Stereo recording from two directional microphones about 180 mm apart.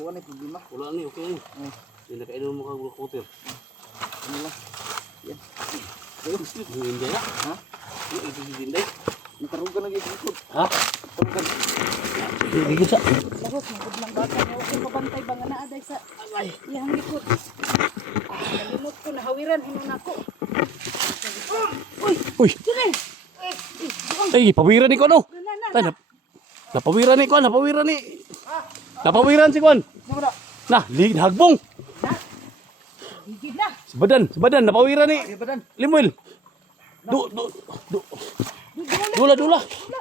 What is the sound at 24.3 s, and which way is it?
Speech, 25° right (ahead or behind).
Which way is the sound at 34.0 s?
10° right (ahead or behind).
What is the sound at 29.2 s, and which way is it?
A man's voice, 5° right (ahead or behind).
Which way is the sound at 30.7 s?
10° right (ahead or behind).